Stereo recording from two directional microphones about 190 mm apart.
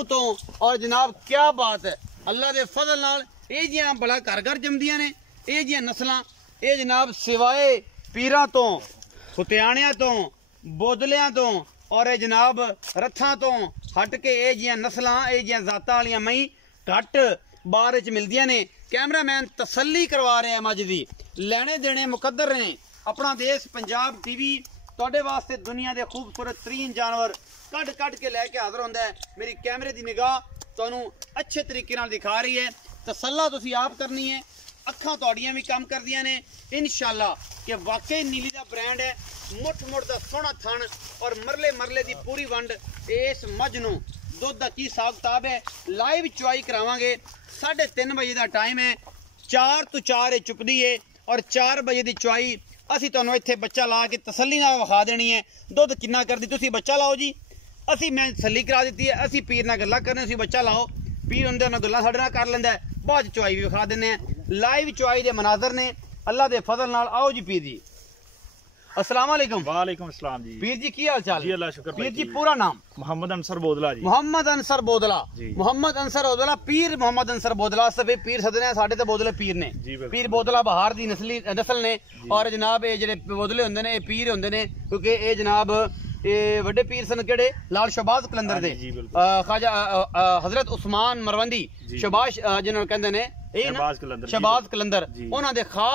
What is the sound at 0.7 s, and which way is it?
Speech, 20° left (ahead or behind).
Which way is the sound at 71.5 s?
Centre (ahead or behind).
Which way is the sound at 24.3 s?
15° left (ahead or behind).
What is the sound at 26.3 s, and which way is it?
Speech, 10° right (ahead or behind).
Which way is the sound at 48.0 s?
65° left (ahead or behind).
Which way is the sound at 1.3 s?
5° right (ahead or behind).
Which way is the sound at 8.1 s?
5° left (ahead or behind).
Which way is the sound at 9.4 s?
50° left (ahead or behind).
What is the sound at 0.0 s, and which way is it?
Speech, 35° left (ahead or behind).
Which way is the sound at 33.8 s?
25° left (ahead or behind).